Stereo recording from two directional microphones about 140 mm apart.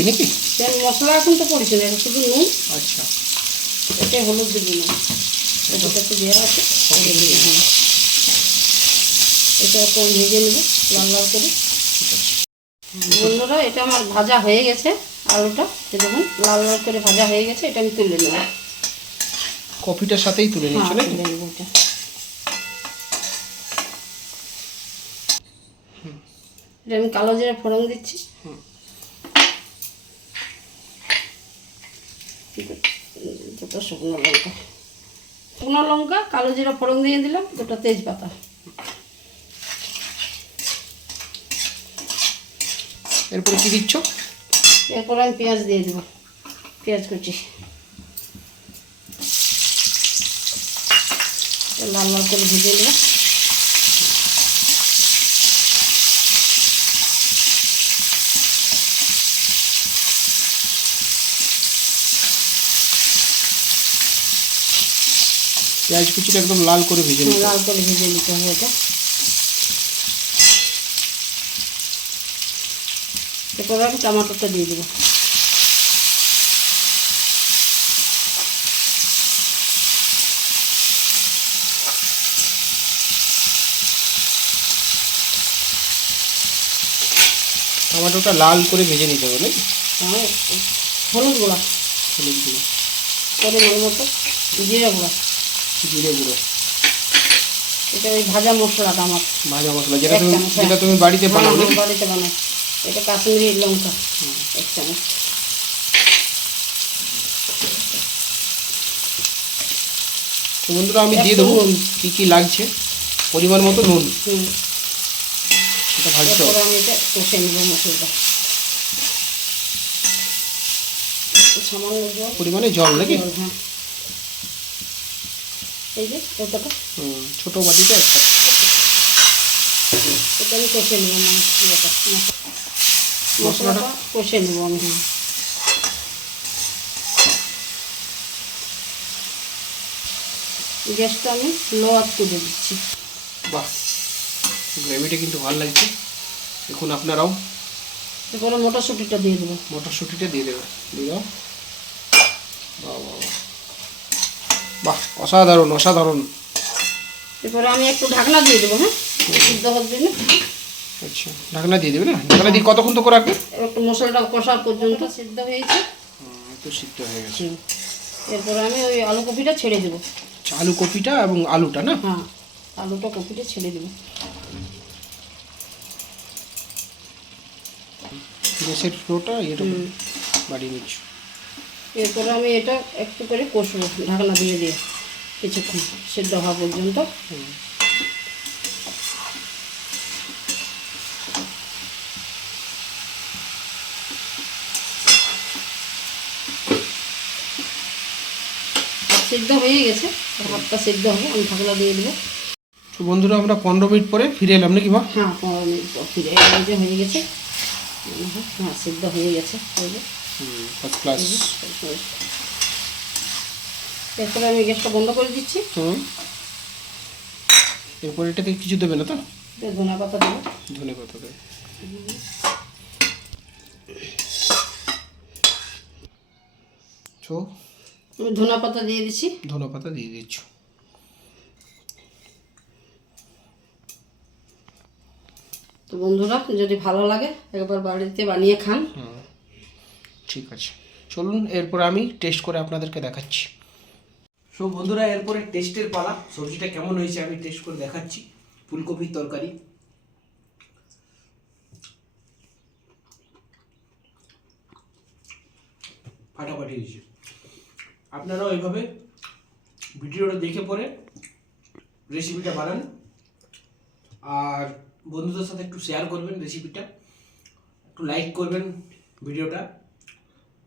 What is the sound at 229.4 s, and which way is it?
Speech, centre (ahead or behind).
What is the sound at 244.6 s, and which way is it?
Speech, 10° left (ahead or behind).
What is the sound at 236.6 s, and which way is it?
Speech, 55° right (ahead or behind).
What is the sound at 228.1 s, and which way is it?
Speech, 50° right (ahead or behind).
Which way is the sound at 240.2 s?
5° left (ahead or behind).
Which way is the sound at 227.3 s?
5° right (ahead or behind).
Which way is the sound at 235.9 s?
35° right (ahead or behind).